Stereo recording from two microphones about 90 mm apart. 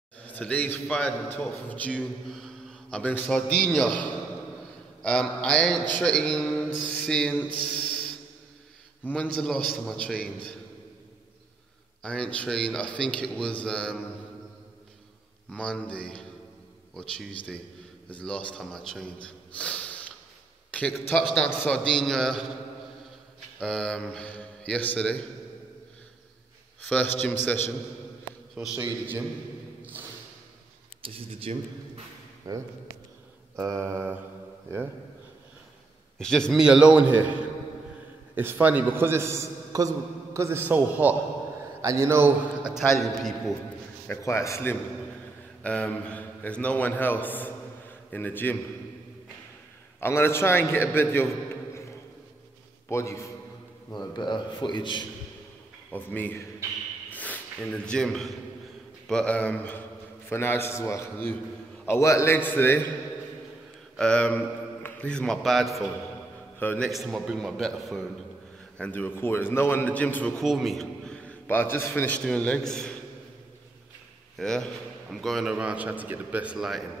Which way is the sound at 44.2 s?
30° left (ahead or behind).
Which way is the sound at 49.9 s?
30° left (ahead or behind).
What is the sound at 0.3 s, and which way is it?
Speech, 20° left (ahead or behind).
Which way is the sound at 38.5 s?
20° right (ahead or behind).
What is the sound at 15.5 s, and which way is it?
Speech, 10° left (ahead or behind).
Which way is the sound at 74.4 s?
5° left (ahead or behind).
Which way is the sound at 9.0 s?
20° left (ahead or behind).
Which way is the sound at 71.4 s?
25° left (ahead or behind).